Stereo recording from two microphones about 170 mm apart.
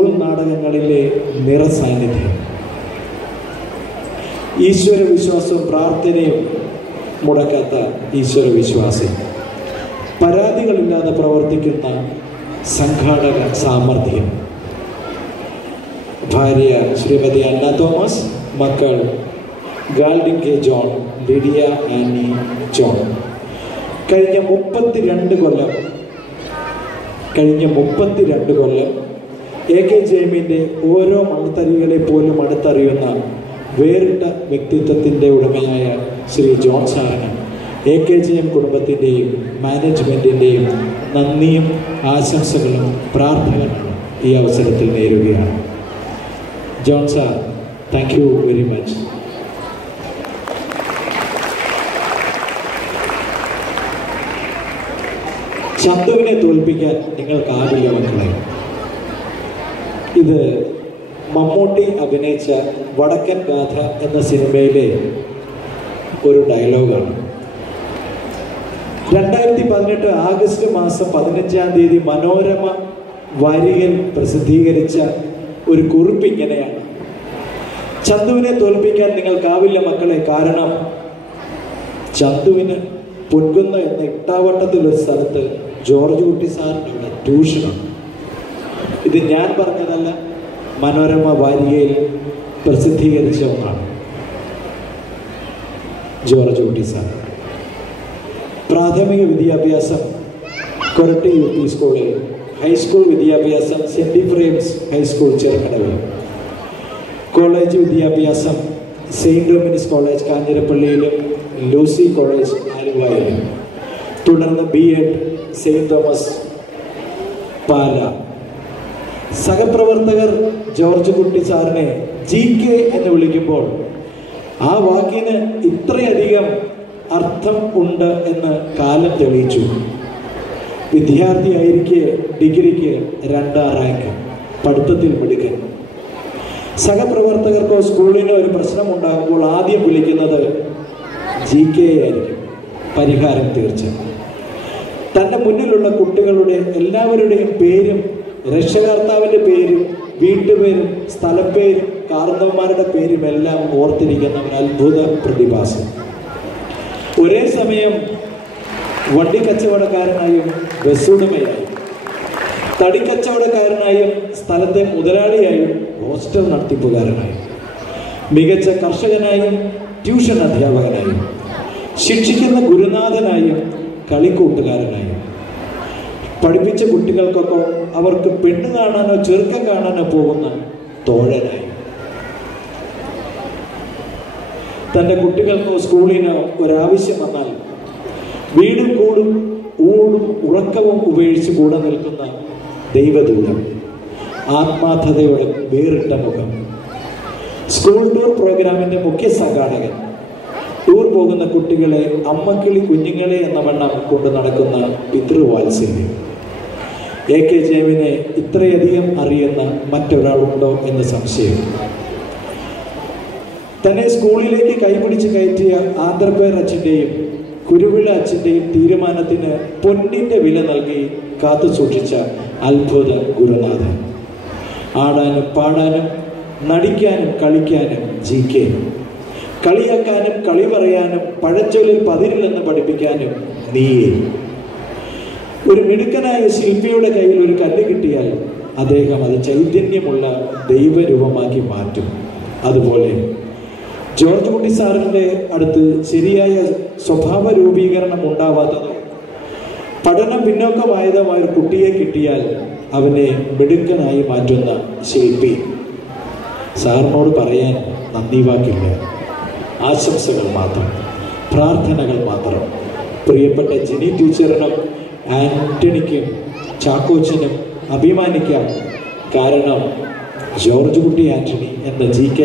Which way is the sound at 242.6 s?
40° left (ahead or behind).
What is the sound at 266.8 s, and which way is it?
A man's voice, 40° left (ahead or behind).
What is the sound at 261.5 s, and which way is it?
A man's voice, 40° left (ahead or behind).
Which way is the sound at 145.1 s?
40° left (ahead or behind).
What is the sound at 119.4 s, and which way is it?
Speech, 40° left (ahead or behind).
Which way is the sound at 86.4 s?
40° left (ahead or behind).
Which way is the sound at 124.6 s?
40° left (ahead or behind).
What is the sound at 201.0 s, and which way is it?
A man's voice, 40° left (ahead or behind).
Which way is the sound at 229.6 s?
40° left (ahead or behind).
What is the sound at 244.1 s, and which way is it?
A man's voice, 40° left (ahead or behind).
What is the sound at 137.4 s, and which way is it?
A man's voice, 40° left (ahead or behind).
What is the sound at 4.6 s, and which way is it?
A man's voice, 45° left (ahead or behind).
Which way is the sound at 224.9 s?
40° left (ahead or behind).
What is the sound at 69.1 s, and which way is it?
A man's voice, 45° left (ahead or behind).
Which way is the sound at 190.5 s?
40° left (ahead or behind).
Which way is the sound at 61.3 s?
45° left (ahead or behind).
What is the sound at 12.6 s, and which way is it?
A man's voice, 45° left (ahead or behind).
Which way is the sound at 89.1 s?
45° left (ahead or behind).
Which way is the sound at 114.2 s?
45° left (ahead or behind).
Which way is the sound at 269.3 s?
40° left (ahead or behind).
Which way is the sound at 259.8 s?
40° left (ahead or behind).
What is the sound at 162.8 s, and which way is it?
A man's voice, 40° left (ahead or behind).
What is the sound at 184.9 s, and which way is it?
A man's voice, 40° left (ahead or behind).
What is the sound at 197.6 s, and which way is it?
A man's voice, 40° left (ahead or behind).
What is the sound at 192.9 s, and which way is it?
A man's voice, 40° left (ahead or behind).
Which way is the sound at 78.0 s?
40° left (ahead or behind).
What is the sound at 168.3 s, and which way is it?
A man's voice, 40° left (ahead or behind).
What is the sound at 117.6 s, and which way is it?
Speech, 35° left (ahead or behind).